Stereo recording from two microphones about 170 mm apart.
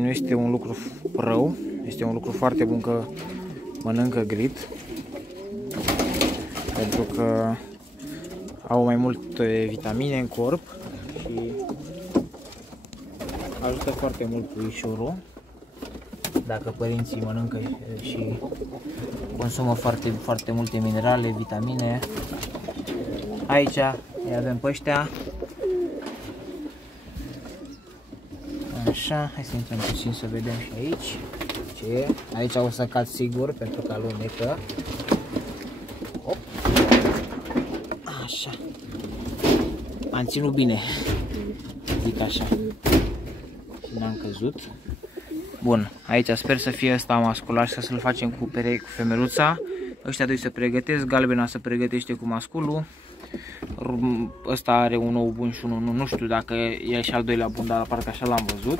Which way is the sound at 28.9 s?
15° left (ahead or behind).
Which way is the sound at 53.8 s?
10° right (ahead or behind).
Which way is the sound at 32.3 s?
25° left (ahead or behind).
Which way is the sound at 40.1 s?
40° left (ahead or behind).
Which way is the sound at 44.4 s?
45° left (ahead or behind).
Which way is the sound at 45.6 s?
5° left (ahead or behind).